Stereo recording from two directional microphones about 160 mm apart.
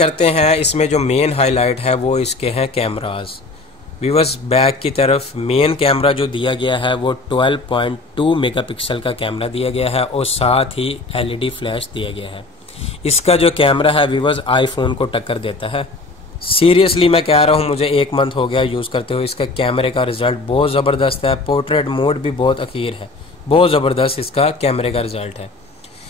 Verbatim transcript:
करते हैं। इसमें जो मेन हाईलाइट है वो इसके हैं कैमराज। व्यूअर्स, बैक की तरफ मेन कैमरा जो दिया गया है वो ट्वेल्व पॉइंट टू मेगापिक्सल का कैमरा दिया गया है और साथ ही एलईडी फ्लैश दिया गया है। इसका जो कैमरा है व्यूअर्स आईफोन को टक्कर देता है। सीरियसली मैं कह रहा हूँ, मुझे एक मंथ हो गया यूज़ करते हुए। इसका कैमरे का रिज़ल्ट बहुत ज़बरदस्त है। पोर्ट्रेट मोड भी बहुत अखीर है, बहुत ज़बरदस्त इसका कैमरे का रिज़ल्ट है।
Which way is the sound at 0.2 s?
40° left (ahead or behind).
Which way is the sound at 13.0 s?
40° left (ahead or behind).